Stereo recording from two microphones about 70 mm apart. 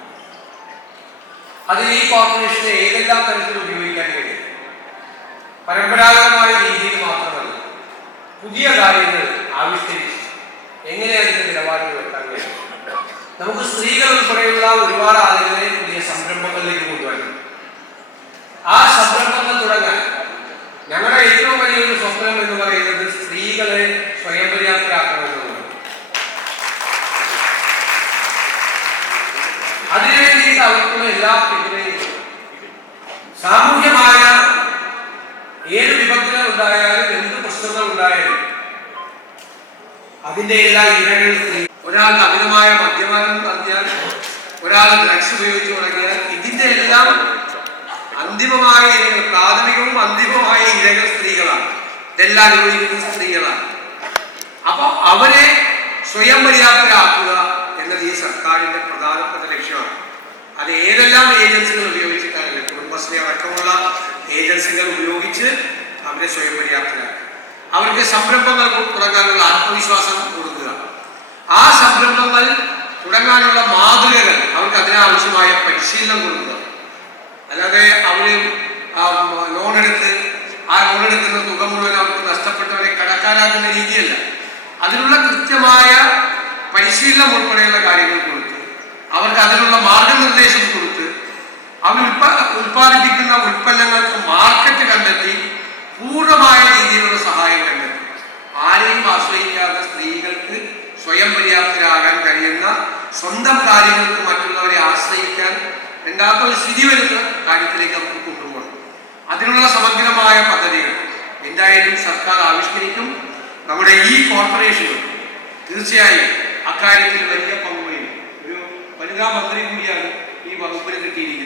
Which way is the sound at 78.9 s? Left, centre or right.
Right.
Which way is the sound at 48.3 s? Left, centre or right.
Right.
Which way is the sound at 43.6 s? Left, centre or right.
Right.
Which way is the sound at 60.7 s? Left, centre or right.
Right.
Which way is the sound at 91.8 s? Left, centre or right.
Right.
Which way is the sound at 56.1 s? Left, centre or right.
Right.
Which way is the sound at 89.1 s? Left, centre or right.
Right.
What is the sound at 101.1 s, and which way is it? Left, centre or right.
A man's voice, right.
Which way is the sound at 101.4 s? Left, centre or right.
Right.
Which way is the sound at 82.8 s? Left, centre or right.
Right.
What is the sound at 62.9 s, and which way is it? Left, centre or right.
A man's voice, right.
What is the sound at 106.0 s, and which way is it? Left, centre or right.
A man's voice, right.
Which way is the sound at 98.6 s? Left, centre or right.
Right.